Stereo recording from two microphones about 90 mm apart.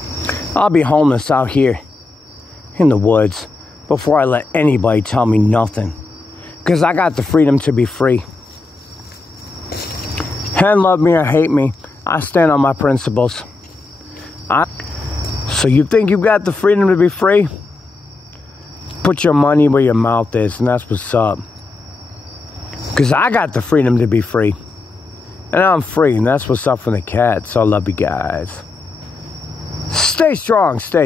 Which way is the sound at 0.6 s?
15° left (ahead or behind).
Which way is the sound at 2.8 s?
15° left (ahead or behind).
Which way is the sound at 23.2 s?
15° left (ahead or behind).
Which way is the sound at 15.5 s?
10° left (ahead or behind).